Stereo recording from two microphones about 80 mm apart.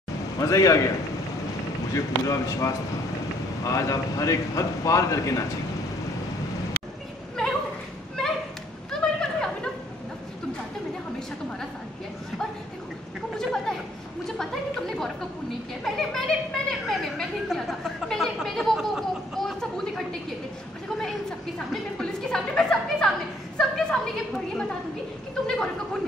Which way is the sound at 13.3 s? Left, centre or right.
Centre.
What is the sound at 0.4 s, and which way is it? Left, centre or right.
A man's voice, left.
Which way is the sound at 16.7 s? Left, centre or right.
Centre.